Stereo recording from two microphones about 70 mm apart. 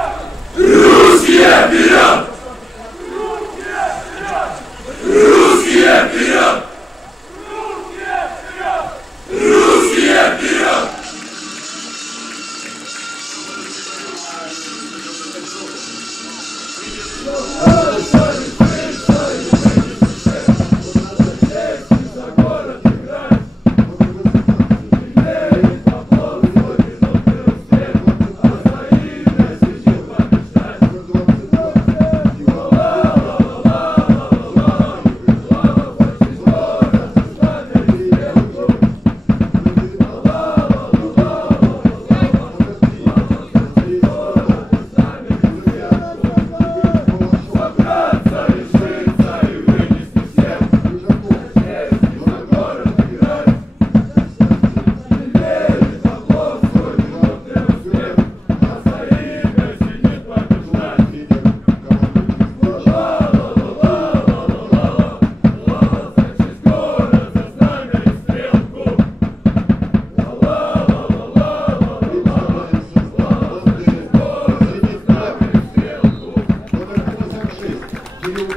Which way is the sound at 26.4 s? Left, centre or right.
Centre.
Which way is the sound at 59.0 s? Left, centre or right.
Left.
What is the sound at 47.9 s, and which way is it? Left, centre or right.
Crowd, left.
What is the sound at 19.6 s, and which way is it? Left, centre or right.
Music, centre.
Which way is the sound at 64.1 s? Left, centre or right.
Centre.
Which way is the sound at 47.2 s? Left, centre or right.
Centre.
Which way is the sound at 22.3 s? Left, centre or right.
Centre.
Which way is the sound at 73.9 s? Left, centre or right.
Left.